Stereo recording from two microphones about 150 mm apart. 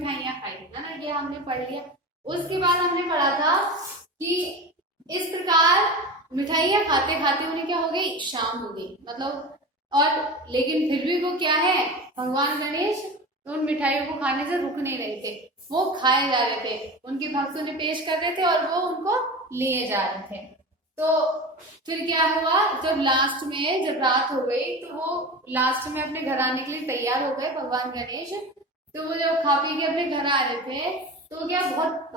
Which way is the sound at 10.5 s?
30° right (ahead or behind).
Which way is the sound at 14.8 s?
20° right (ahead or behind).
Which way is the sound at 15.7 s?
30° right (ahead or behind).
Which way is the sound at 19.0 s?
20° right (ahead or behind).